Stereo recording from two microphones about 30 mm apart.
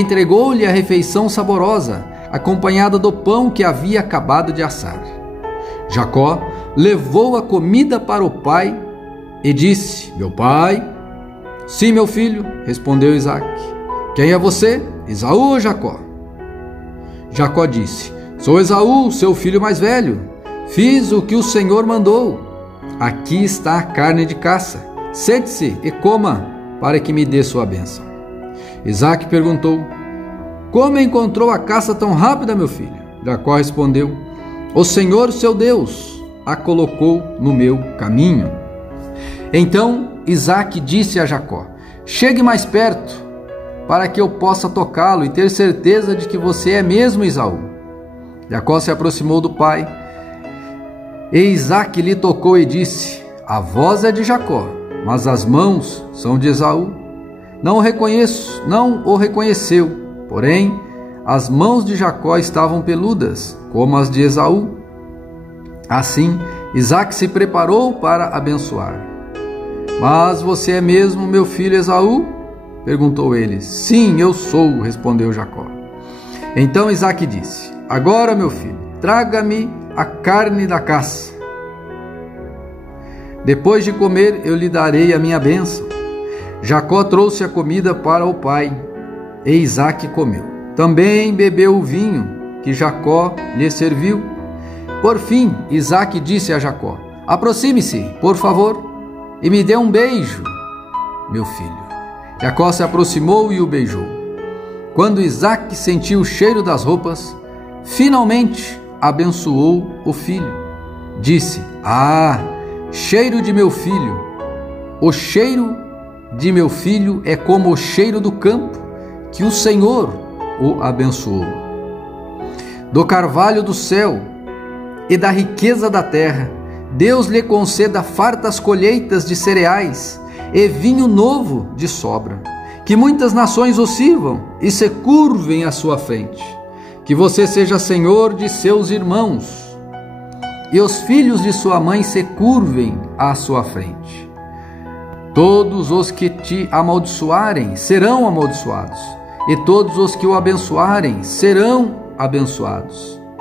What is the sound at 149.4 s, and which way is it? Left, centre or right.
Speech, left.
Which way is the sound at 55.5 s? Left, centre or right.
Left.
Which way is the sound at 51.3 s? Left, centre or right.
Left.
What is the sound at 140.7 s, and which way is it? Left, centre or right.
Speech, left.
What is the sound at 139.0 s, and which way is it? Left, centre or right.
Speech, centre.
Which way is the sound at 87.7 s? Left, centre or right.
Left.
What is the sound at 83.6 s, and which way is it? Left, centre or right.
A man's voice, left.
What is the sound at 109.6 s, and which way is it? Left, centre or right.
Music, centre.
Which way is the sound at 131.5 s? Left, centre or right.
Centre.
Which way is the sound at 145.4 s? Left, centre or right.
Left.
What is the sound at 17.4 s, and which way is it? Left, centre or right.
Speech, centre.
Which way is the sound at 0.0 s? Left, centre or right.
Centre.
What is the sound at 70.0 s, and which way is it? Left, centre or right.
A man's voice, left.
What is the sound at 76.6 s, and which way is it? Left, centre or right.
A man's voice, left.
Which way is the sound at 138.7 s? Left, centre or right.
Left.